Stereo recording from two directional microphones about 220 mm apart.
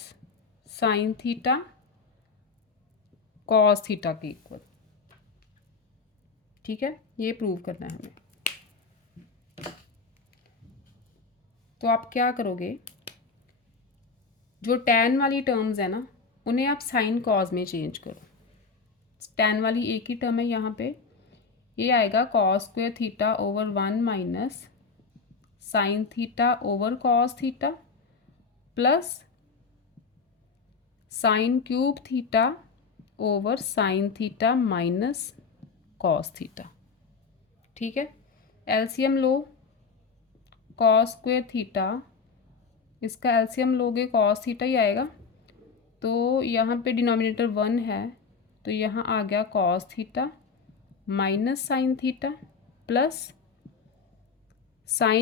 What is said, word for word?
Sine theta cos theta के equal. ठीक है, ये प्रूव करना है हमें। तो आप क्या करोगे, जो टैन वाली टर्म्स है ना उन्हें आप साइन कॉस में चेंज करो। टैन वाली एक ही टर्म है यहाँ पे, ये आएगा cos square theta over one minus sine theta over cos theta plus sine cube theta over sine theta minus cos theta. ठीक है, एलसीएम लो, कॉस स्क्वायर थीटा, इसका एलसीएम लोगे कॉस थीटा ही आएगा। तो यहाँ पे डिनोमिनेटर वन है तो यहाँ आ गया cos theta minus sine theta plus sign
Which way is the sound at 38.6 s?
45° left (ahead or behind).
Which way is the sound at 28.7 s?
55° left (ahead or behind).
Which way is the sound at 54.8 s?
50° left (ahead or behind).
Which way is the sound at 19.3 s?
50° left (ahead or behind).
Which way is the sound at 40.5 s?
50° left (ahead or behind).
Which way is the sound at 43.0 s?
50° left (ahead or behind).